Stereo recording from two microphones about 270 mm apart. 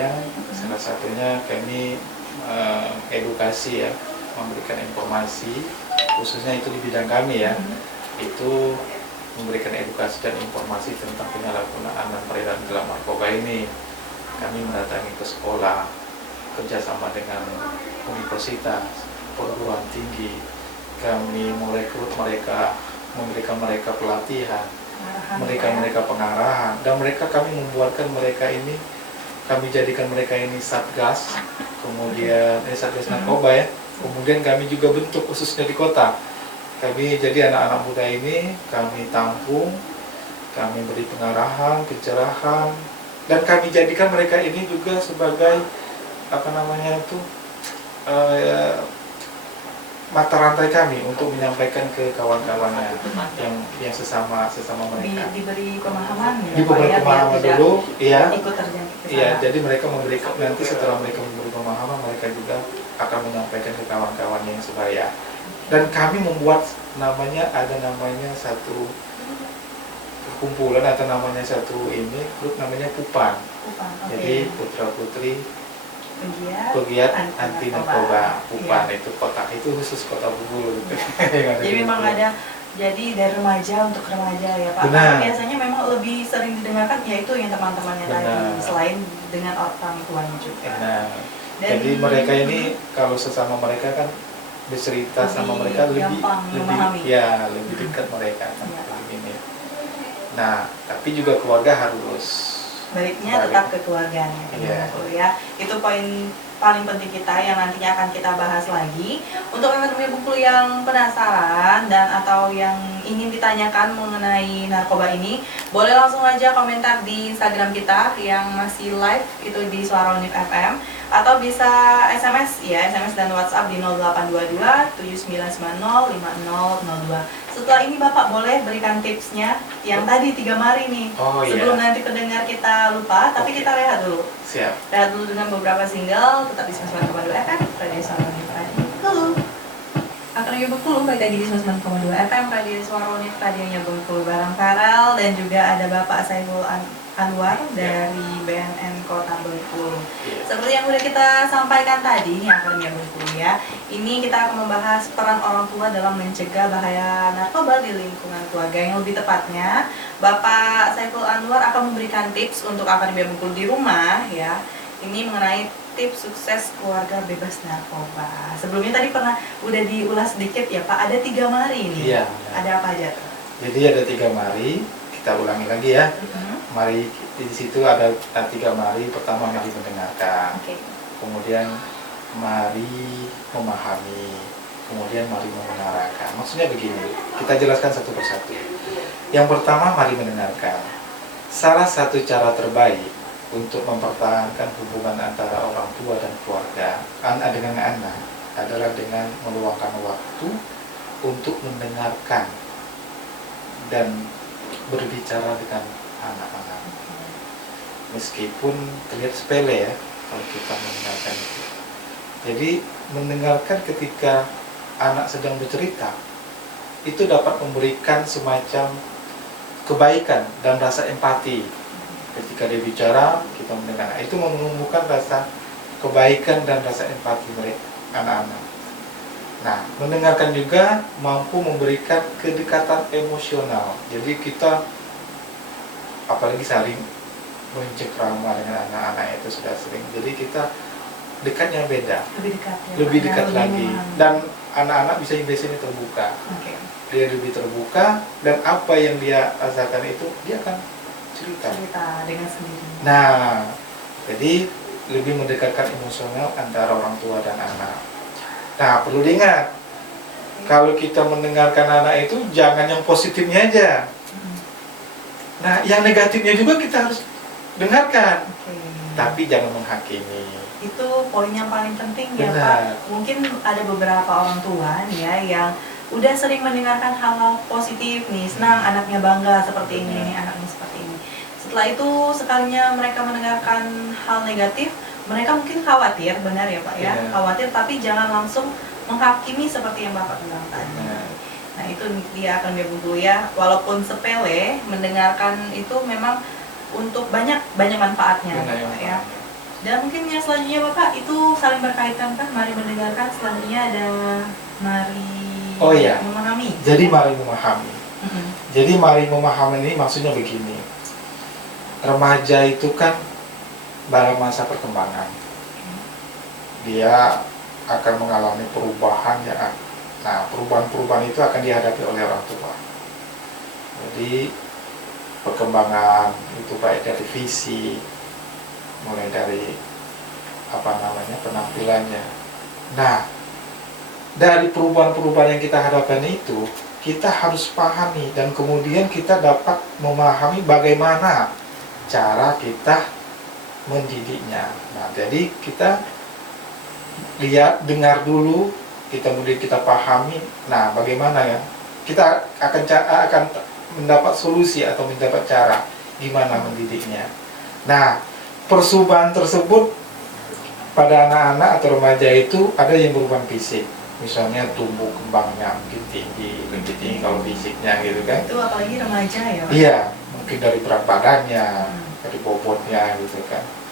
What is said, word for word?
Salah satunya kami uh, edukasi ya, memberikan informasi, khususnya itu di bidang kami ya, itu memberikan edukasi dan informasi tentang penyalahgunaan dan peredaran gelap narkoba ini. Kami mendatangi ke sekolah, kerjasama dengan universitas, perguruan tinggi. Kami merekrut mereka, memberikan mereka pelatihan, mereka mereka pengarahan, dan mereka kami membuatkan mereka ini, kami jadikan mereka ini satgas, kemudian eh, satgas narkoba ya. Kemudian kami juga bentuk khususnya di kota. Kami jadi anak-anak muda ini kami tampung, kami beri pengarahan, pencerahan, dan kami jadikan mereka ini juga sebagai apa namanya itu uh, mata rantai kami untuk menyampaikan ke kawan-kawannya yang yang sesama sesama mereka. Di, diberi pemahaman. Ya, diberi ya, pemahaman dulu, iya. Iya, jadi mereka memberikan, nanti setelah mereka memberi pemahaman, mereka juga akan menyampaikan ke kawan-kawan yang sebaya. Dan kami membuat namanya, ada namanya satu kumpulan atau namanya satu ini grup namanya Pupan. Pupan okay. Jadi putra putri pegiat, pegiat anti narkoba Pupan iya. Itu kota, itu khusus Kota Bengkulu gitu. Jadi memang ada, jadi dari remaja untuk remaja ya Pak. Benar. Biasanya memang lebih sering didengarkan yaitu yang teman-temannya tadi, selain dengan orang tuanya juga. Benar. Jadi mereka ini kalau sesama mereka kan bercerita lebih sama mereka lebih lebih ya lebih dekat mereka kan ya. Ini. Nah, tapi juga keluarga harus baliknya balik. Tetap kekeluarganya ya. Ya. Itu poin paling penting kita yang nantinya akan kita bahas lagi. Untuk Akademi Bengkulu yang penasaran dan atau yang ingin ditanyakan mengenai narkoba ini, boleh langsung aja komentar di Instagram kita yang masih live itu di Suara Unif F M, atau bisa S M S ya, S M S dan WhatsApp di nol delapan dua dua tujuh sembilan sembilan nol lima nol nol dua. Setelah ini Bapak boleh berikan tipsnya yang tadi tiga mari nih. Oh, sebelum iya. Nanti pendengar kita lupa, tapi okay. Kita rehat dulu. Siap. Rehat dulu dengan beberapa single, tetap di sembilan puluh sembilan koma dua F M, Radio Suara Unif Radio. Halo. Akademi Bengkulu balik lagi di sembilan puluh sembilan koma dua F M, Radio Suara Unif Radionya Bengkulu bareng Farel, dan juga ada Bapak Saiful An Anwar dari B N N Kota Bengkulu. Seperti yang sudah kita sampaikan tadi nih Akademi Bengkulu ya, ini kita akan membahas peran orang tua dalam mencegah bahaya narkoba di lingkungan keluarga. Yang lebih tepatnya, Bapak Saiful Anwar akan memberikan tips untuk Akademi Bengkulu di rumah ya. Ini mengenai tips sukses keluarga bebas narkoba. Sebelumnya tadi pernah udah diulas sedikit ya Pak, ada tiga mari ini. Iya. Ada apa aja tuh? Jadi ada tiga mari. Kita ulangi lagi ya. Uh-huh. Mari di situ ada, ada tiga mari. Pertama mari mendengarkan. Okay. Kemudian mari memahami. Kemudian mari memenarakan. Maksudnya begini. Kita jelaskan satu persatu. Yang pertama mari mendengarkan. Salah satu cara terbaik untuk mempertahankan hubungan antara orang tua dan keluarga anak dengan anak adalah dengan meluangkan waktu untuk mendengarkan dan berbicara dengan anak-anak. Meskipun terlihat sepele ya kalau kita mendengarkan itu. Jadi mendengarkan ketika anak sedang bercerita itu dapat memberikan semacam kebaikan dan rasa empati. Ketika dia bicara, kita mendengar. Itu menumbuhkan rasa kebaikan dan rasa empati mereka anak-anak. Nah, mendengarkan juga mampu memberikan kedekatan emosional. Jadi kita, apalagi saling bercengkrama dengan anak-anak itu sudah sering. Jadi kita dekatnya beda, lebih dekat, ya, lebih dekat ya, lagi. Lebih dan anak-anak bisa biasanya terbuka. Okay. Dia lebih terbuka dan apa yang dia rasakan itu dia akan cerita. Cerita dengan sendiri. Nah, jadi lebih mendekatkan emosional antara orang tua dan anak. Nah, perlu diingat, kalau kita mendengarkan anak itu jangan yang positifnya aja. Nah, yang negatifnya juga kita harus dengarkan. Okay. Tapi jangan menghakimi. Itu poin yang paling penting ya, Pak. Mungkin ada beberapa orang tua nih ya yang udah sering mendengarkan hal-hal positif nih, senang anaknya bangga seperti ini, nih, anaknya seperti ini. Setelah itu sekalinya mereka mendengarkan hal negatif, mereka mungkin khawatir, benar ya Pak ya, ya. Khawatir, tapi jangan langsung menghakimi seperti yang Bapak bilang tadi. Ya. Nah itu dia akan dulu ya, walaupun sepele, mendengarkan itu memang untuk banyak banyak manfaatnya, ya, Pak ya. Dan mungkin yang selanjutnya Bapak itu saling berkaitan kan, mari mendengarkan, selanjutnya ada mari oh iya, memahami. Jadi mari memahami. Mm-hmm. Jadi mari memahami ini maksudnya begini. Remaja itu kan dalam masa perkembangan. Mm. Dia akan mengalami perubahan ya. Nah, perubahan-perubahan itu akan dihadapi oleh orang tua. Jadi perkembangan itu baik dari visi, mulai dari apa namanya penampilannya. Nah, dari perubahan-perubahan yang kita hadapkan itu, kita harus pahami dan kemudian kita dapat memahami bagaimana cara kita mendidiknya. Nah, jadi kita lihat, dengar dulu, kita kemudian kita pahami. Nah, bagaimana ya? Kita akan akan mendapat solusi atau mendapat cara gimana mendidiknya. Nah, perubahan tersebut pada anak-anak atau remaja itu ada yang berupa fisik. Misalnya tumbuh kembangnya mungkin tinggi, lebih tinggi kalau fisiknya gitu kan. Itu apalagi remaja ya Pak? Iya, mungkin dari berat badannya, hmm. dari bobotnya gitu kan.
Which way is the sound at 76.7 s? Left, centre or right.
Centre.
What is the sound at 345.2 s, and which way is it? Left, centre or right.
Speech, centre.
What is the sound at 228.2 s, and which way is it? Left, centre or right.
Speech, centre.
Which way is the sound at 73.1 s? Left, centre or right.
Centre.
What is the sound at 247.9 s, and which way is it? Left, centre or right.
Speech, centre.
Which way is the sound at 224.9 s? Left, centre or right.
Centre.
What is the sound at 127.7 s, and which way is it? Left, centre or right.
A woman's voice, centre.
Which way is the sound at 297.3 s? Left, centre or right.
Centre.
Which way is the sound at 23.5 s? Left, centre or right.
Centre.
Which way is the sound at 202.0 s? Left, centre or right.
Centre.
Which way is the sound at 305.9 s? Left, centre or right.
Centre.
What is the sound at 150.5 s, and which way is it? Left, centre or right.
A woman's voice, centre.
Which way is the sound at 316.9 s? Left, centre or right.
Centre.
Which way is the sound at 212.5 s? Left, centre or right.
Centre.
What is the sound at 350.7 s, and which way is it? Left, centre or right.
Speech, centre.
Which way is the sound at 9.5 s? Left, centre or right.
Centre.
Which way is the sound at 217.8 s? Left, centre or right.
Centre.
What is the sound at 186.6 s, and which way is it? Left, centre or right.
A woman's voice, centre.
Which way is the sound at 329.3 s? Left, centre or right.
Centre.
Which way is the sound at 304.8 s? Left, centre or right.
Centre.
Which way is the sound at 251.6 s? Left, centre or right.
Centre.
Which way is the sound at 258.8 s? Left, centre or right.
Centre.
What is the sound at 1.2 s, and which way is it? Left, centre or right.
Speech, centre.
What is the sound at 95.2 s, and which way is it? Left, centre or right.
A woman's voice, centre.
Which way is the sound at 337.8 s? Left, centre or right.
Centre.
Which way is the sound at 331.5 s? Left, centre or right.
Centre.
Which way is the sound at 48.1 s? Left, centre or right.
Centre.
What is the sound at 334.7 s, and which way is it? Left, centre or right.
Speech, left.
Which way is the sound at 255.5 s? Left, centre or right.
Centre.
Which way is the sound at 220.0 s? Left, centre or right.
Centre.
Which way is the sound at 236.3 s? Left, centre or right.
Centre.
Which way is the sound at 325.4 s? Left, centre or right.
Left.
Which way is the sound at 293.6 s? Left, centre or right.
Left.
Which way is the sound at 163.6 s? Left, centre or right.
Centre.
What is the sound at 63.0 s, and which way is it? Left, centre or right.
A man's voice, centre.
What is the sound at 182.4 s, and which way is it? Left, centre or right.
A woman's voice, centre.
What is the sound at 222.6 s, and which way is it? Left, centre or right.
Speech, centre.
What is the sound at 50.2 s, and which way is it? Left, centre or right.
A man's voice, centre.